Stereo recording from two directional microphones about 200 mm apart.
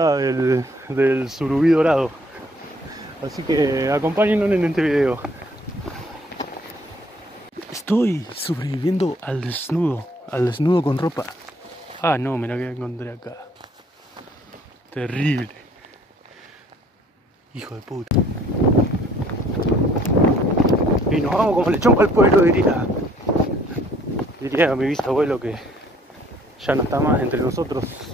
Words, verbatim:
Del, del surubí dorado. Así que acompáñennos en este video. Estoy sobreviviendo al desnudo, al desnudo con ropa. Ah, no, mira que encontré acá. Terrible. Hijo de puta. Y nos vamos como lechón para el pueblo, diría. Diría a mi bisabuelo que ya no está más entre nosotros.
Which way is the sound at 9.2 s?
5° left (ahead or behind).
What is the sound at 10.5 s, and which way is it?
Speech, 25° left (ahead or behind).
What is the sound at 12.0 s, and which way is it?
Speech, 10° left (ahead or behind).